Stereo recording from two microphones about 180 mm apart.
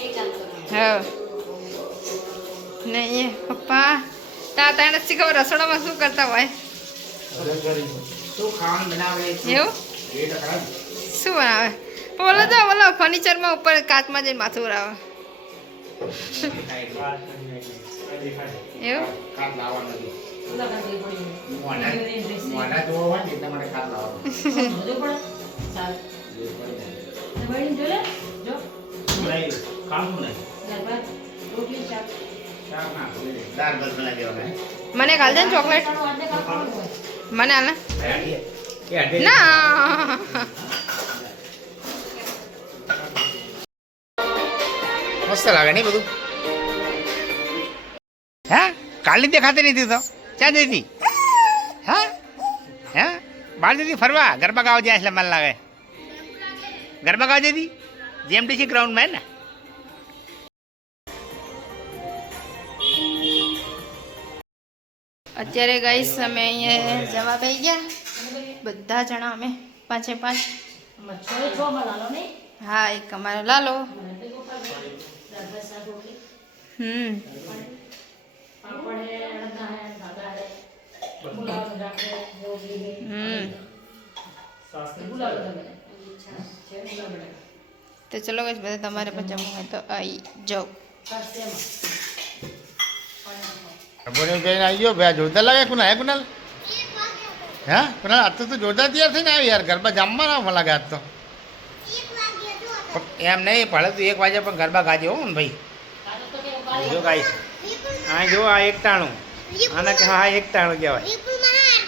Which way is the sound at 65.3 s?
Centre (ahead or behind).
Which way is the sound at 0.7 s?
Centre (ahead or behind).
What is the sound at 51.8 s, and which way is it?
A man's voice, 5° left (ahead or behind).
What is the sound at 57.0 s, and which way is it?
A man's voice, centre (ahead or behind).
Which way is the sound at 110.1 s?
5° right (ahead or behind).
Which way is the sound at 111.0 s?
30° left (ahead or behind).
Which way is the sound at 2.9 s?
10° right (ahead or behind).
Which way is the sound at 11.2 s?
10° left (ahead or behind).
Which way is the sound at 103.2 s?
Centre (ahead or behind).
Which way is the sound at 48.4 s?
Centre (ahead or behind).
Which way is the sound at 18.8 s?
Centre (ahead or behind).